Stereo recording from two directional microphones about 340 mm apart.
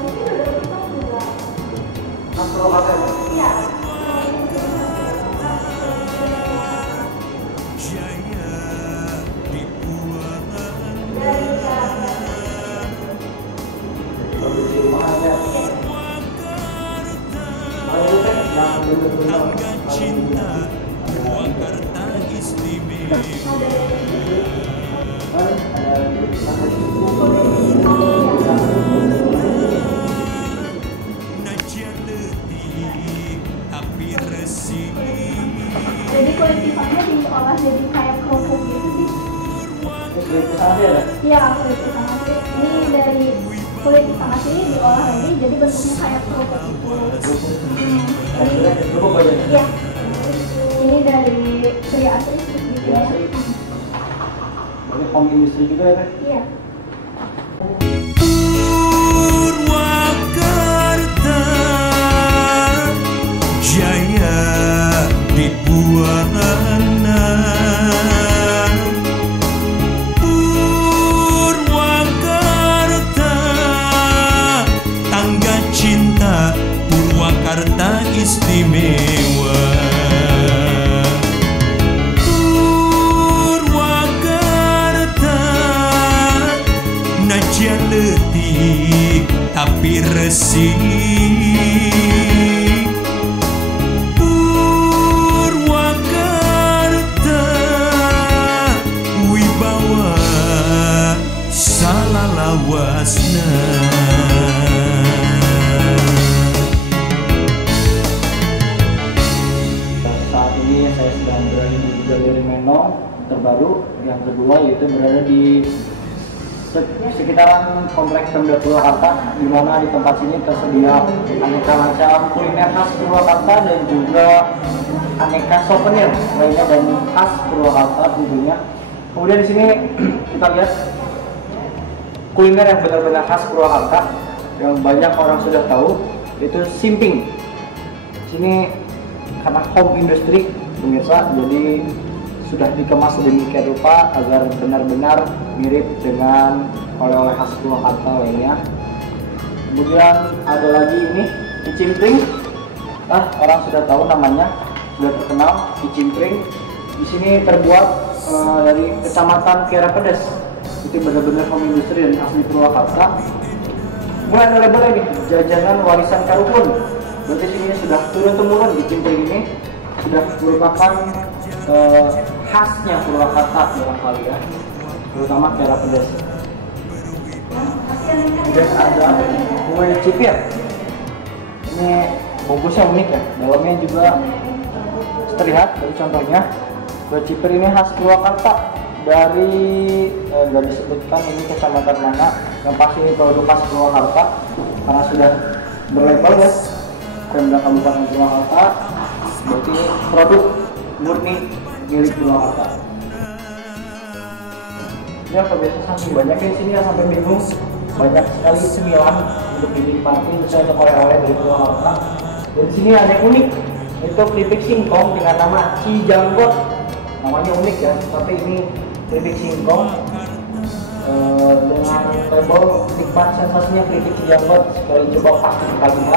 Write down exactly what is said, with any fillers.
Astro H T? Iya. Cinta Purwakarta istimewa. Najan letih tapi resik. Jadi kolektifannya diolah jadi kayak kerupuk gitu sih. Kolektifan ya? Iya, kolektifan asli. Ini dari kolektifan asli diolah lagi jadi bentuknya kayak kerupuk gitu. Hmm. Iya. Ini dari Sri Asri gitu ya. Dari home industry juga ya, Teh? Iya. Purwakarta jaya di buana. Purwakarta tangga cinta Purwakarta istimewa. Najan letih tapi resik. Purwakarta wibawa salalawasna. Saat ini saya sedang berada di Galeri Menong terbaru yang kedua, yaitu berada di sekitaran kompleks Pemda Purwakarta, di mana di tempat sini tersedia aneka macam kuliner khas Purwakarta dan juga aneka souvenir lainnya dan khas Purwakarta tentunya. Kemudian di sini kita lihat kuliner yang benar-benar khas Purwakarta yang banyak orang sudah tahu, yaitu simping. Sini karena home industry pemirsa, jadi sudah dikemas sedemikian rupa agar benar-benar mirip dengan oleh-oleh khas Purwakarta lainnya. Kemudian ada lagi ini kicimpring. Ah, orang sudah tahu namanya, sudah terkenal kicimpring. Di sini terbuat uh, dari Kecamatan Kiara Pedes. Itu benar-benar home industry dan asli Purwakarta. Mulai ada label lagi jajanan warisan Karukun. Berarti sini sudah turun temurun kicimpring ini sudah merupakan uh, khasnya Purwakarta dalam hal ya, terutama Kiara Pedes. Dan ada kue cipir. Ini bungkusnya unik ya, dalamnya juga terlihat dari contohnya. Kue cipir ini khas Purwakarta dari eh, nggak disebutkan ini kecamatan mana, yang pasti ini produk khas Purwakarta karena sudah berlabel ya Pemda Kabupaten Purwakarta, berarti produk murni milik Purwakarta. Ya, kebiasaan saking banyak di sini ya sampai bingung. Banyak sekali cemilan untuk dinikmati misalnya oleh-oleh dari Purwakarta. Dan di sini ada yang unik, itu keripik singkong dengan nama Cijanggot. Namanya unik ya, tapi ini keripik singkong uh, dengan label nikmat sensasinya keripik Cijanggot. Sekali coba pasti kalian.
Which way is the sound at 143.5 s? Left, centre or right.
Centre.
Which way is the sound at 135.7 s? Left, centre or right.
Left.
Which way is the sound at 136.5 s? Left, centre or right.
Centre.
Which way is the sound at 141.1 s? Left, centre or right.
Left.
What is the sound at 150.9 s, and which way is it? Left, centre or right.
A man's voice, centre.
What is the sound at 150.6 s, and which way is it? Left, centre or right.
A man's voice, left.